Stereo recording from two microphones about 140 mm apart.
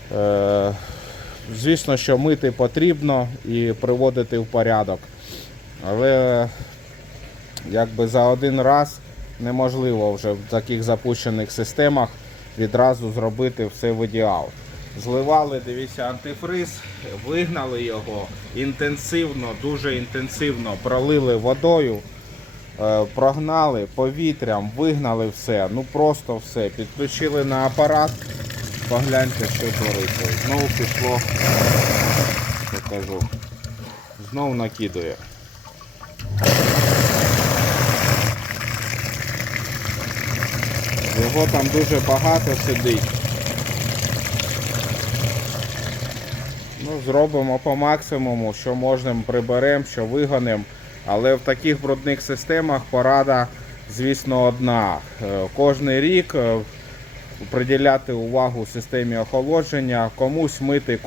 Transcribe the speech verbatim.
Звісно, що мити потрібно і приводити в порядок. Але якби за один раз неможливо вже в таких запущених системах відразу зробити все в ідеал. Зливали, дивіться, антифриз, вигнали його інтенсивно, дуже інтенсивно пролили водою, прогнали повітрям, вигнали все, ну просто все. Підключили на апарат, погляньте, що твориться. Знову пішло, покажу, знову накидує. Його там дуже багато сидить. Ну, зробимо по максимуму, що можемо, приберемо, що вигонимо. Але в таких брудних системах порада, звісно, одна. Кожний рік приділяти увагу системі охолодження, комусь мити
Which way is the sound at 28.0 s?
5° left (ahead or behind).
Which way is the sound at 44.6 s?
10° left (ahead or behind).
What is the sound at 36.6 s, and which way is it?
Vehicle, 20° left (ahead or behind).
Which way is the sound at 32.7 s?
10° left (ahead or behind).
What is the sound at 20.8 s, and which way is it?
Speech, 30° left (ahead or behind).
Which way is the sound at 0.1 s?
45° left (ahead or behind).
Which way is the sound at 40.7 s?
5° left (ahead or behind).